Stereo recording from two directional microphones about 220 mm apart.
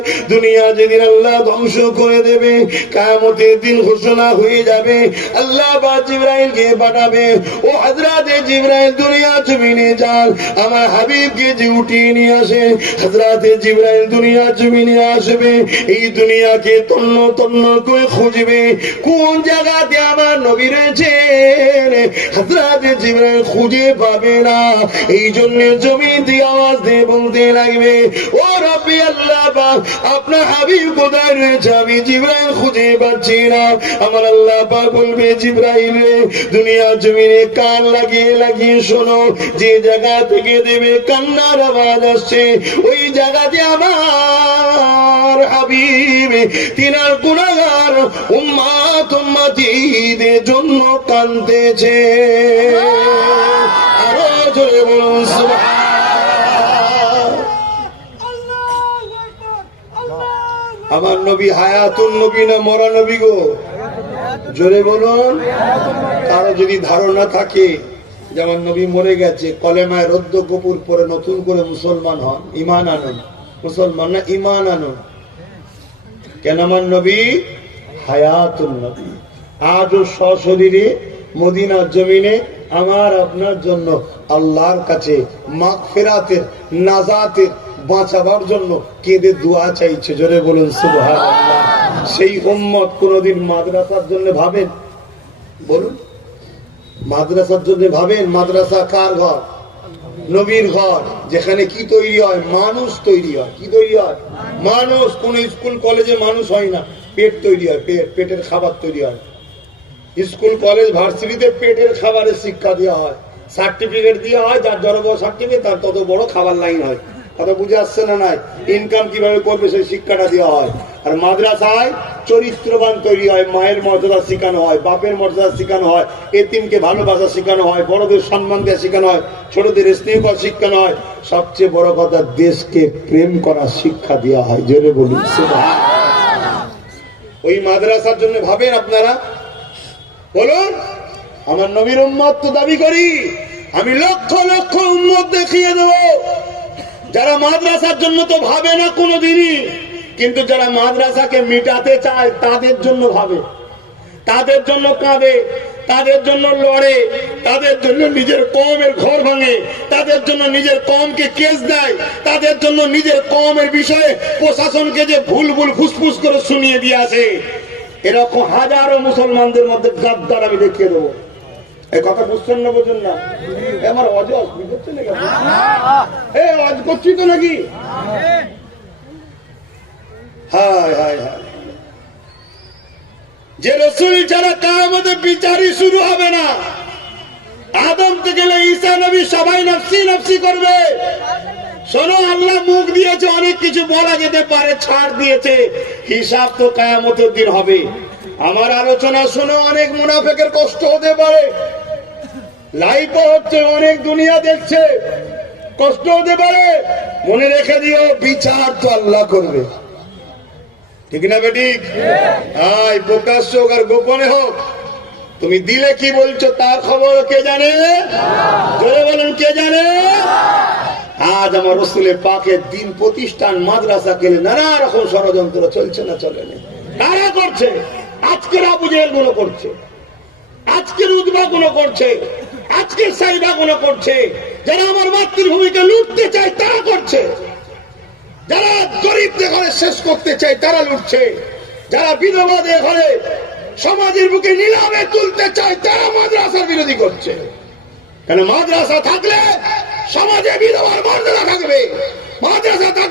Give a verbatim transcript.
দুনিয়া যেদিন আল্লাহ ধ্বংস করে দেবে, কিয়ামতের দিন ঘোষণা হয়ে যাবে, আল্লাহ বা জিবরাইলকে পাঠাবে, ও হযরতে জিবরাইল দুনিয়া জমিনে যান, আমার হাবিবকে যে উঠিয়ে নিয়ে আসে। হযরতে জিবরাইল দুনিয়া জমিনে আসবে, এই দুনিয়াকে তন্ন তন্ন করে খুঁজবে কোন জায়গাতে আমার নবী রয়েছে। হযরতে জিবরাইল খুঁজে পাবে না, এই জন্য জমিন দিয়ে আওয়াজ দিয়ে বলতে লাগবে, ও রব্বি আল্লাহ বা আপনার হাবিব কোথায় রয়েছে, আমি জিবরাইল খুঁজে পাচ্ছি না। আমার আল্লাহ পাক বলবে, জিবরাইল রে দুনিয়া জমিনে কান লাগিয়ে লাগিয়ে শোনো, যে জায়গা থেকে দেবে কান্নার আওয়াজ আসছে, ওই জায়গাতে আমার হাবিব তিনার গুনাহগার উম্মত উম্মতিদের জন্য কাঁদতেছে। আরো জোরে বলুন সুবহান। আমার নবী হায়াতুন নবী না মরা নবী গো? জোরে বলুন। কারো যদি ধারণা থাকে যে আমার নবী মরে গেছে, কলেমায় রদ্দ কপুর পরে নতুন করে মুসলমান হন, ইমান আনুন। মুসলমান না, ইমান আনুন। কেন আমার নবী হায়াতুন নবী, আজও সশরীরে মদিনার জমিনে আমার আপনার জন্য আল্লাহর কাছে মাগফিরাতের, নাজাতের, বাঁচাবার জন্য কেঁদে দোয়া চাইছে। জোরে বলুন সুবহানাল্লাহ। সেই উম্মত কোনদিন মাদ্রাসার জন্য ভাবেন? বলুন, মাদ্রাসার জন্য ভাবেন? মাদ্রাসা কার ঘর? নবীর ঘর, যেখানে কি তৈরি হয়? মানুষ তৈরি হয়। কি তৈরি হয়? মানুষ। কোন স্কুল কলেজে মানুষ হয় না, পেট তৈরি হয়, পেট, পেটের খাবার তৈরি হয়। স্কুল কলেজ ভার্সিটিতে পেটের খাবারের শিক্ষা দেওয়া হয়, সার্টিফিকেট দেওয়া হয়, যার যত বড় সার্টিফিকেট তার তত বড় খাবার লাইন হয়। কথা বুঝে আসছে না? নাই ইনকাম কিভাবে করবে সেই শিক্ষাটা দেওয়া হয়। আর মাদ্রাসায় চরিত্রবান তৈরি হয়, মায়ের মর্যাদা শেখানো হয়, বাপের মর্যাদা শেখানো হয়, এতিমকে ভালোবাসা শেখানো হয়, বড়দের সম্মান দেওয়া শেখানো হয়, ছোটদের স্নেহ করা শিখানো হয়, সবচেয়ে বড় কথা দেশকে প্রেম করার শিক্ষা দেওয়া হয়। জোরে বলুন সুবহানাল্লাহ। ওই মাদ্রাসার জন্য ভাবেন আপনারা? বলুন। আমার নবীর উম্মত তো দাবি করি, আমি লক্ষ লক্ষ উম্মত দেখিয়ে দেব যারা মাদ্রাসার জন্য তো ভাবে না কোনোদিনই, কিন্তু যারা মাদ্রাসাকে মিটাতে চায় তাদের জন্য ভাবে, তাদের জন্য কাঁদে, তাদের জন্য লড়ে, তাদের জন্য নিজের কওমের ঘর ভাঙে, তাদের জন্য নিজের কওমকে কেস দেয়, তাদের জন্য নিজের কওমের বিষয়ে প্রশাসনকে যে ভুল ভুল ফুসফুস করে শুনিয়ে দিয়ে আসে। এরকম হাজারো মুসলমানদের মধ্যে গাদ্দার আমি দেখিয়ে দেবো। এই কথা বুঝছেন না? বোঝেন না? আমার অজ বুঝছে নাকি? এই অজ করছি তো নাকি? হায় হায় হায়। যে রাসূল যারা কিয়ামতে বিচারই শুরু হবে না, আদম থেকে ঈসা নবী সবাই নফসি নফসি করবে। শোনো, আল্লাহ মুখ দিয়েছে, অনেক কিছু বলা যেতে পারে, ছাড় দিয়েছে, হিসাব তো কিয়ামতের দিন হবে। আমার আলোচনা শোনো, অনেক মুনাফিকের কষ্ট হতে পারে, লাইভ হচ্ছে, অনেক দুনিয়া দেখছে, কষ্ট হতে পারে। মনে রেখে দিও, বিচার তো আল্লাহ করবে। ঠিক না বেঠিক? আয় প্রকাশ্য হোক আর গোপনে হোক, তুমি দিলে কি বলছো তার খবর কে জানে? জোরে বলেন, কে জানে? আজ আমার রাসূলের পাকের দিন প্রতিষ্ঠান মাদ্রাসা কেলে নানা রকম ষড়যন্ত্র চলছে না চলে না? কারা করছে? আজকের আবু জেহেল গুলো করছে, আজকের উদ্বা গুলো করছে, আজকের সাইবা গুলো করছে। যারা আমার মাতৃভূমিকে লুটতে চায় তারা করছে, যারা গরিবদের ঘরে শেষ করতে চায় তারা লুটছে, যারা বিধবাদের ঘরে সমাজের বুকে নিলামে তুলতে চায় তারা মাদ্রাসার বিরোধী করছে। কেন? মাদ্রাসা থাকলে সমাজে বিধবার মর্যাদা থাকবে, মাদ্রাসা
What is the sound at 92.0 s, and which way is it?
A man's voice, 45° left (ahead or behind).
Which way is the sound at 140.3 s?
45° left (ahead or behind).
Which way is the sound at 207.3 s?
45° left (ahead or behind).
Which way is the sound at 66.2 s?
45° left (ahead or behind).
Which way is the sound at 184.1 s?
45° left (ahead or behind).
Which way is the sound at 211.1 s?
45° left (ahead or behind).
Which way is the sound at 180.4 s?
45° left (ahead or behind).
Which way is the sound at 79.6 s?
45° left (ahead or behind).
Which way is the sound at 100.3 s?
45° left (ahead or behind).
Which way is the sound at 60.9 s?
45° left (ahead or behind).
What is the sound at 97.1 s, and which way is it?
A man's voice, 45° left (ahead or behind).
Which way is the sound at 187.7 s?
45° left (ahead or behind).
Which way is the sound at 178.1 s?
50° right (ahead or behind).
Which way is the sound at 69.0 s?
45° left (ahead or behind).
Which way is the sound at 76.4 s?
45° left (ahead or behind).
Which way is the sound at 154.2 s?
45° left (ahead or behind).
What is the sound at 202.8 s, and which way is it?
A man's voice, 45° left (ahead or behind).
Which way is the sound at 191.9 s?
45° left (ahead or behind).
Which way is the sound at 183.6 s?
45° left (ahead or behind).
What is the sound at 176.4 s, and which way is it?
A man's voice, 45° left (ahead or behind).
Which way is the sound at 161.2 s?
45° left (ahead or behind).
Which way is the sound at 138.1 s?
45° left (ahead or behind).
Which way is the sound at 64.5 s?
45° left (ahead or behind).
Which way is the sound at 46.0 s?
45° left (ahead or behind).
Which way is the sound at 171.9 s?
45° left (ahead or behind).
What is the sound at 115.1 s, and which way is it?
A man's voice, 45° left (ahead or behind).